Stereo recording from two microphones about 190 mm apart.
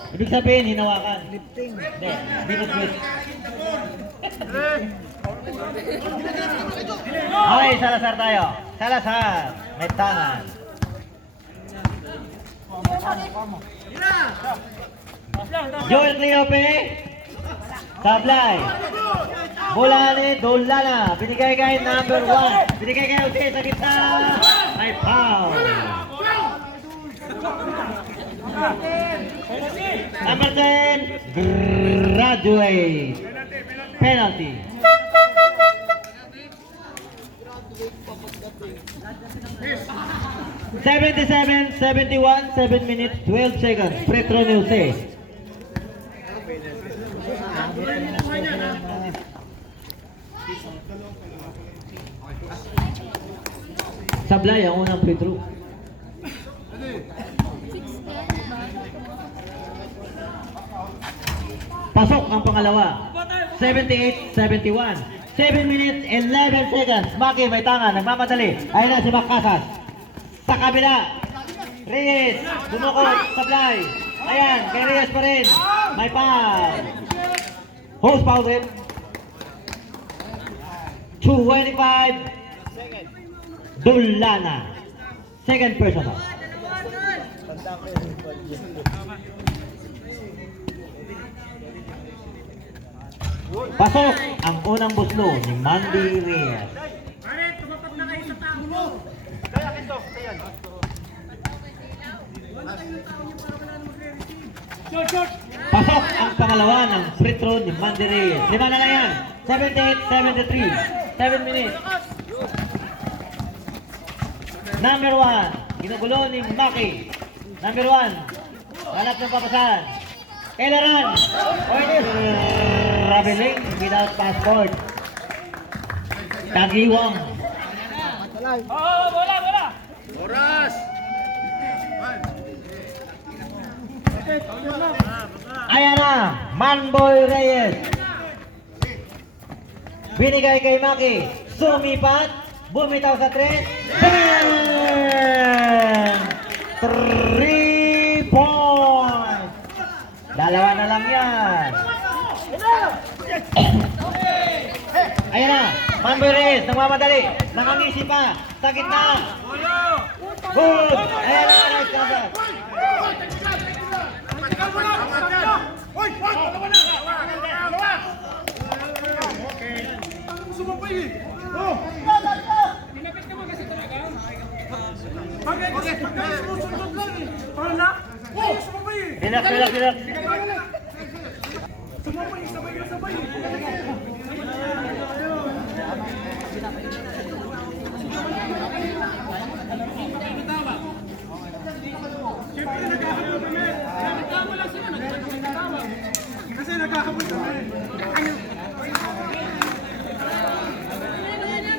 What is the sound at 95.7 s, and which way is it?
Music, 55° left (ahead or behind).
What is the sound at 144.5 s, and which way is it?
Crowd, 30° left (ahead or behind).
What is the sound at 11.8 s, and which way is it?
Basketball bounce, 5° left (ahead or behind).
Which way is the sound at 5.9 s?
55° right (ahead or behind).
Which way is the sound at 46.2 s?
55° left (ahead or behind).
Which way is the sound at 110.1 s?
35° left (ahead or behind).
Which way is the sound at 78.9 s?
55° left (ahead or behind).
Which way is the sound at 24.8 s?
45° right (ahead or behind).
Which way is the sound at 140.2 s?
25° left (ahead or behind).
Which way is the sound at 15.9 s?
40° left (ahead or behind).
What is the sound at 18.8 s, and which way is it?
A man's voice, 15° left (ahead or behind).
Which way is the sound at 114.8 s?
40° right (ahead or behind).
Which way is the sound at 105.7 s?
35° left (ahead or behind).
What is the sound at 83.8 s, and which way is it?
Speech, 35° left (ahead or behind).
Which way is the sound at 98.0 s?
60° left (ahead or behind).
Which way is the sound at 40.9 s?
45° right (ahead or behind).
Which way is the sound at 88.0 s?
Centre (ahead or behind).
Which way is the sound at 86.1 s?
55° left (ahead or behind).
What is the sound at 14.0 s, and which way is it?
Speech, 55° left (ahead or behind).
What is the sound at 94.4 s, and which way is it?
A man's voice, 35° left (ahead or behind).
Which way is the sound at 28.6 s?
10° right (ahead or behind).